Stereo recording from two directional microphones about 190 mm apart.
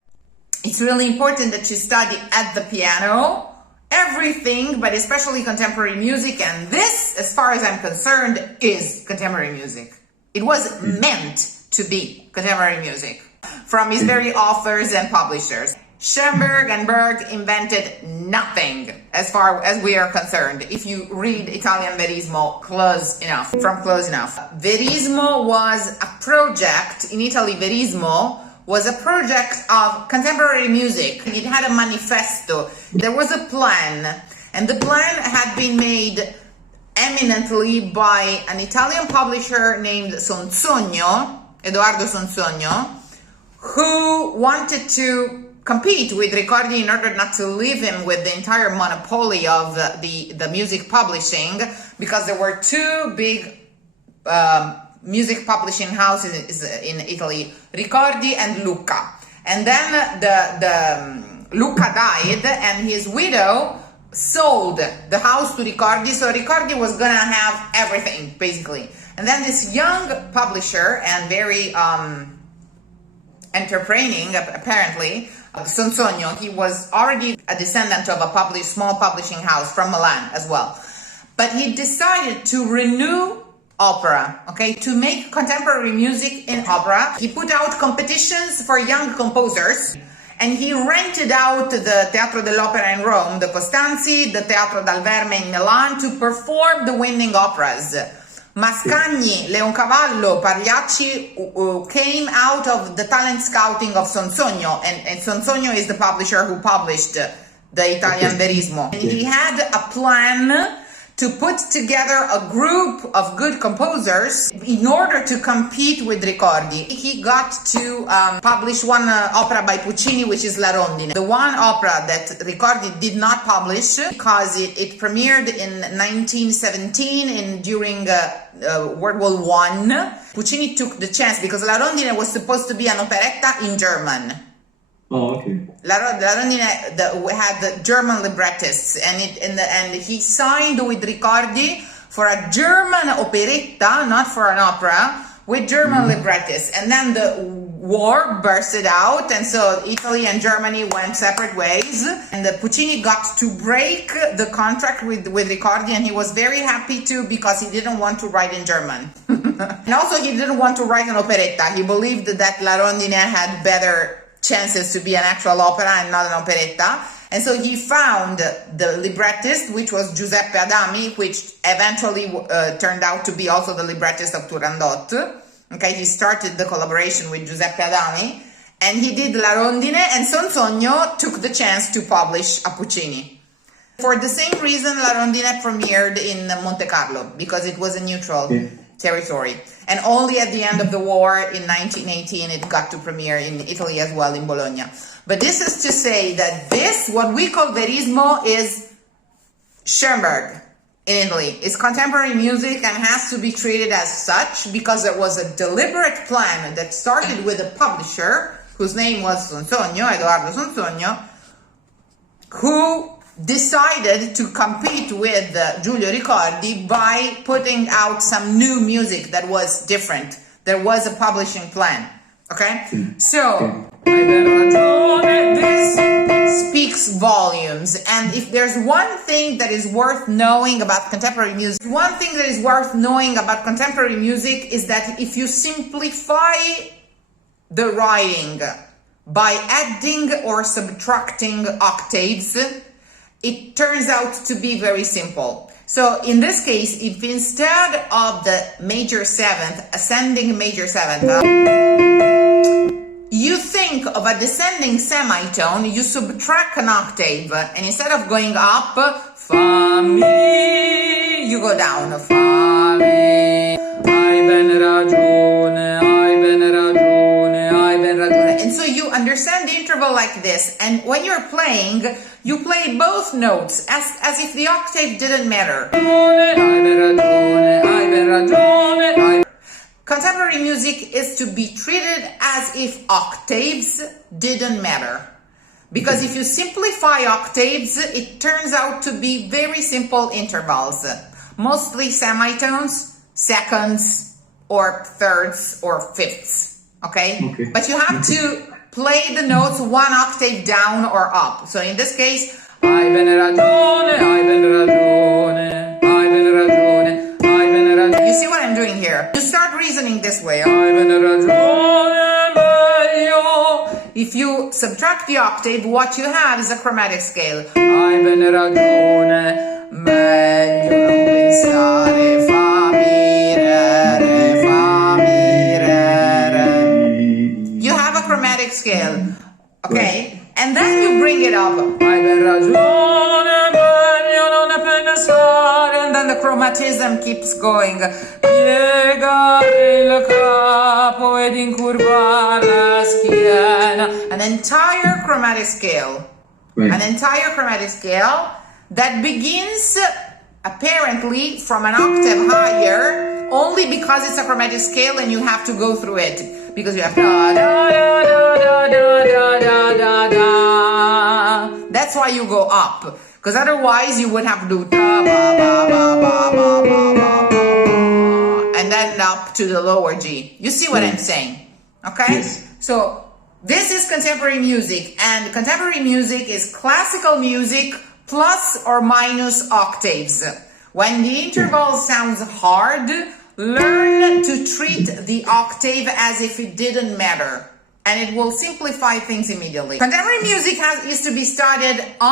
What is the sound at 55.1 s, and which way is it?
Speech, 10° left (ahead or behind).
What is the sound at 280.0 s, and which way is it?
A woman's voice, 10° left (ahead or behind).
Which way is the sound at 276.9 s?
10° left (ahead or behind).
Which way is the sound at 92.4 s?
10° left (ahead or behind).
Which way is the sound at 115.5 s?
15° left (ahead or behind).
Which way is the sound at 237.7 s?
15° left (ahead or behind).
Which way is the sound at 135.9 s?
15° left (ahead or behind).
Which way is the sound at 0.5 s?
15° left (ahead or behind).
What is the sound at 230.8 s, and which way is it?
A woman's voice, 15° left (ahead or behind).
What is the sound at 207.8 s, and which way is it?
A woman's voice, 10° left (ahead or behind).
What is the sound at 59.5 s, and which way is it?
Speech, 10° left (ahead or behind).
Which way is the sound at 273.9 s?
10° left (ahead or behind).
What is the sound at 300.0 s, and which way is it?
Speech, 15° left (ahead or behind).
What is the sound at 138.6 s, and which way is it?
A woman's voice, 15° left (ahead or behind).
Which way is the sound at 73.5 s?
10° left (ahead or behind).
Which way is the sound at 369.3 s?
10° left (ahead or behind).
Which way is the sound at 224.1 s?
10° left (ahead or behind).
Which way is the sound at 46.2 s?
10° left (ahead or behind).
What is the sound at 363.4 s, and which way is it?
Speech, 10° left (ahead or behind).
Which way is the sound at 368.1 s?
10° left (ahead or behind).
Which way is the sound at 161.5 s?
15° left (ahead or behind).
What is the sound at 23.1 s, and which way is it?
A woman's voice, 10° left (ahead or behind).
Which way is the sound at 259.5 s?
10° left (ahead or behind).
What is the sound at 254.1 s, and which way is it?
A woman's voice, 10° left (ahead or behind).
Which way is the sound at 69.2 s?
10° left (ahead or behind).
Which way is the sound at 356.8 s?
10° left (ahead or behind).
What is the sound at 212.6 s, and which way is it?
A woman's voice, 15° left (ahead or behind).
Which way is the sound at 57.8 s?
10° left (ahead or behind).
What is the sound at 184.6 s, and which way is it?
A woman's voice, 15° left (ahead or behind).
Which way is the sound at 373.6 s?
10° left (ahead or behind).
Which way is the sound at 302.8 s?
10° left (ahead or behind).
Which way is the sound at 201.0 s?
10° left (ahead or behind).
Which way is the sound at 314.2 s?
10° left (ahead or behind).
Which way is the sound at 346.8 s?
15° left (ahead or behind).